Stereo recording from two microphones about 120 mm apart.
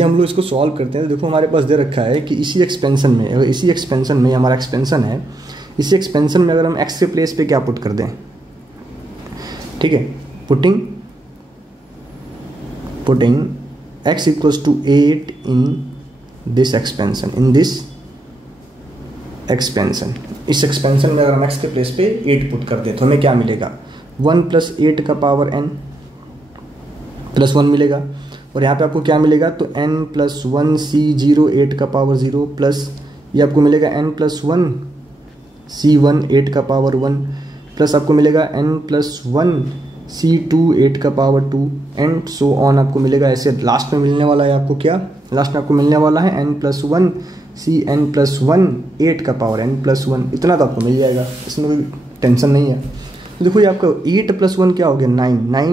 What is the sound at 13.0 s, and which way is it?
A man's voice, 40° right (ahead or behind).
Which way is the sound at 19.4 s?
35° right (ahead or behind).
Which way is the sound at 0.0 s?
50° right (ahead or behind).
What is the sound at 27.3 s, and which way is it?
Speech, 40° right (ahead or behind).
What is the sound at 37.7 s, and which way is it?
Speech, 35° right (ahead or behind).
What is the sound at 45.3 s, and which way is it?
Speech, 30° right (ahead or behind).